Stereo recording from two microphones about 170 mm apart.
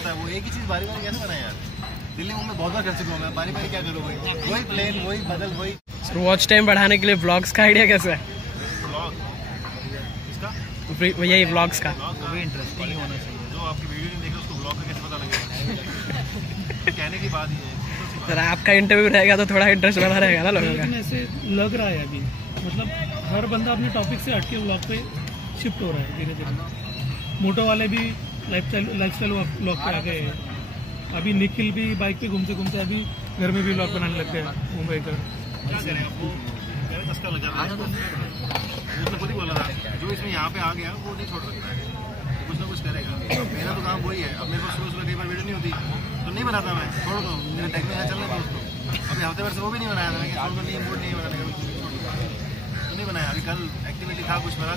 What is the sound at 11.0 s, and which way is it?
Speech, 10° left (ahead or behind).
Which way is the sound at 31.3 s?
60° left (ahead or behind).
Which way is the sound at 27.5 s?
55° left (ahead or behind).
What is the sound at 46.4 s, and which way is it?
Speech, 10° right (ahead or behind).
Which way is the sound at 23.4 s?
60° left (ahead or behind).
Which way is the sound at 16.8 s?
5° right (ahead or behind).